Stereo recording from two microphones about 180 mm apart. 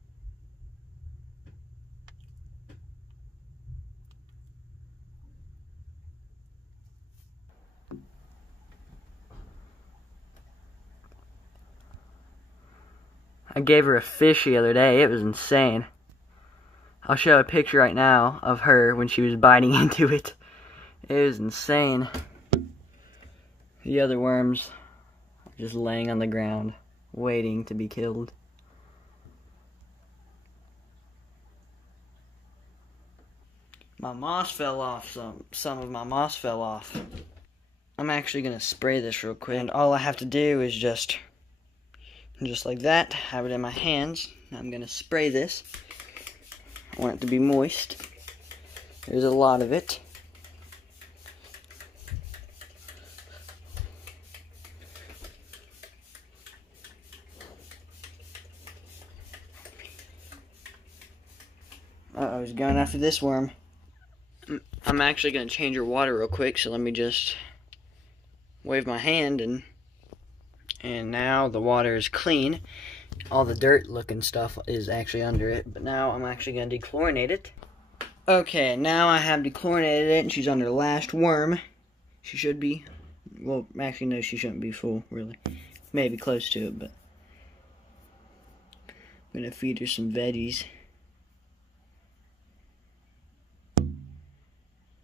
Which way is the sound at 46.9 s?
5° left (ahead or behind).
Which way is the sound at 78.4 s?
5° right (ahead or behind).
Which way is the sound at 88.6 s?
10° left (ahead or behind).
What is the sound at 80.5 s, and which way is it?
Speech, 5° left (ahead or behind).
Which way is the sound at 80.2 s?
30° left (ahead or behind).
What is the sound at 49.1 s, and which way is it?
Speech, 25° left (ahead or behind).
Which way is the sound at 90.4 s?
10° left (ahead or behind).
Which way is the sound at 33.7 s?
10° left (ahead or behind).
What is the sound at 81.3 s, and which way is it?
Speech, 20° left (ahead or behind).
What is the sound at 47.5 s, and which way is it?
Dishes, 10° left (ahead or behind).